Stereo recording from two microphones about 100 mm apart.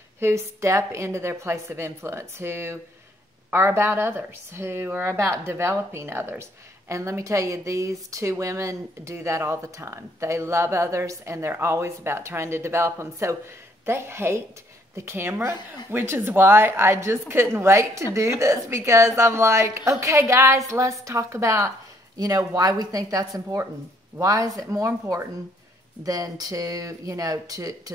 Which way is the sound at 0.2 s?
30° right (ahead or behind).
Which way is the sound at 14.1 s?
25° right (ahead or behind).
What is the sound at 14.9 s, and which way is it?
A woman's voice, 25° right (ahead or behind).